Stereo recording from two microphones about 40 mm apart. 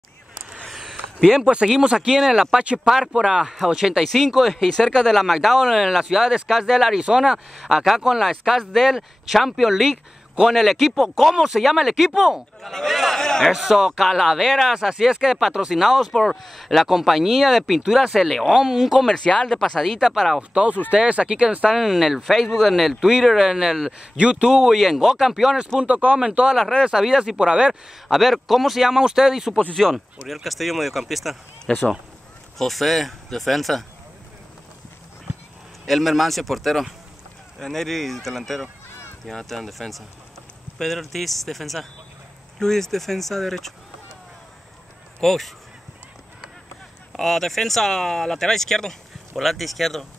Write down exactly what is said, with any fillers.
Bien, pues seguimos aquí en el Apache Park por ochenta y cinco y cerca de la McDowell en la ciudad de Scottsdale, Arizona, acá con la Scottsdale Champions League, con el equipo, ¿cómo se llama el equipo? Calaveras. Eso, Calaveras, así es que patrocinados por la compañía de pinturas El León, un comercial de pasadita para todos ustedes aquí que están en el Facebook, en el Twitter, en el YouTube y en go campeones punto com, en todas las redes habidas y por haber. A ver, ¿cómo se llama usted y su posición? Uriel Castillo, mediocampista. Eso. José, defensa. Elmer Mancio, portero. Neri, delantero. Jonathan, defensa. Pedro Ortiz, defensa. Luis, defensa derecho. Coach. Uh, defensa lateral izquierdo. Volante izquierdo.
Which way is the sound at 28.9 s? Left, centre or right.
Centre.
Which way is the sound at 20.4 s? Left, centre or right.
Right.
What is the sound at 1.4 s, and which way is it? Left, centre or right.
Speech, right.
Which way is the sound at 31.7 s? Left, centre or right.
Centre.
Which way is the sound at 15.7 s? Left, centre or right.
Centre.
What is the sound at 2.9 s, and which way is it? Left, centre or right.
Speech, centre.